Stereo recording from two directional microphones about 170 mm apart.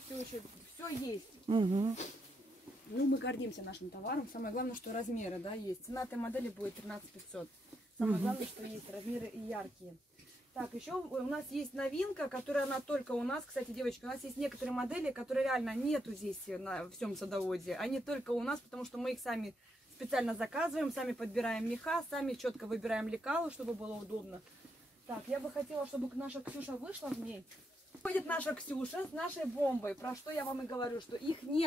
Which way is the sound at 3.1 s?
90° left.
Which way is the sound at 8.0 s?
10° right (ahead or behind).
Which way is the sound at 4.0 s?
60° left (ahead or behind).